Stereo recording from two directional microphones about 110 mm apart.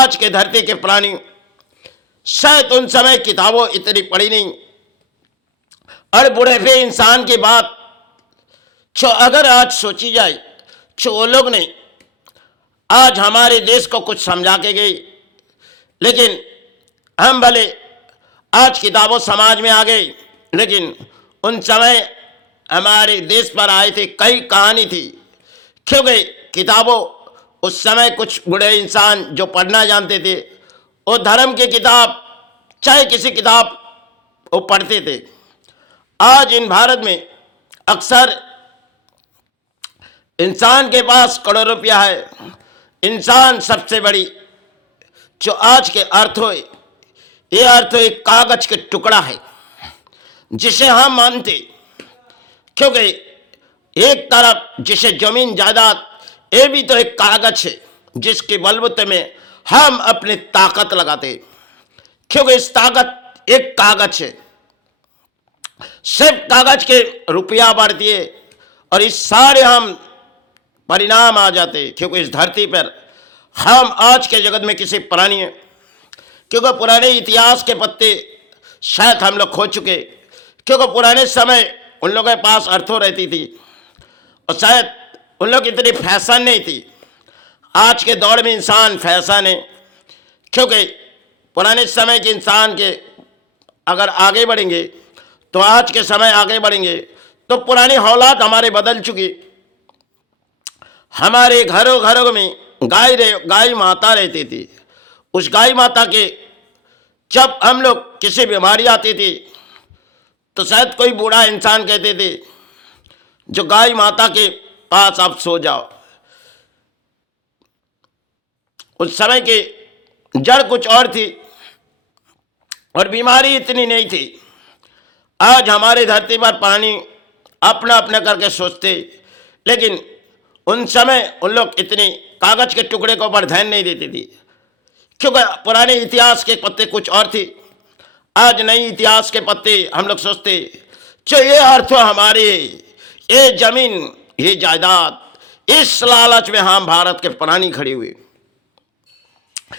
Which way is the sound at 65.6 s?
25° left (ahead or behind).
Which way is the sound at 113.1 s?
25° left (ahead or behind).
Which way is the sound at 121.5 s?
10° left (ahead or behind).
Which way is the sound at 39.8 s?
30° left (ahead or behind).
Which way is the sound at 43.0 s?
25° left (ahead or behind).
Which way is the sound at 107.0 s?
25° left (ahead or behind).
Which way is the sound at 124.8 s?
25° left (ahead or behind).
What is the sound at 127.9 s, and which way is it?
A man's voice, 20° left (ahead or behind).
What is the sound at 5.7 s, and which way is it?
A man's voice, 30° left (ahead or behind).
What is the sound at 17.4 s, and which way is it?
A man's voice, 25° left (ahead or behind).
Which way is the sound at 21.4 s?
20° left (ahead or behind).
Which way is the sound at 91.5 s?
25° left (ahead or behind).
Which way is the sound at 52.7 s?
25° left (ahead or behind).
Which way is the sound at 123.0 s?
20° left (ahead or behind).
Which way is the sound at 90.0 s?
25° left (ahead or behind).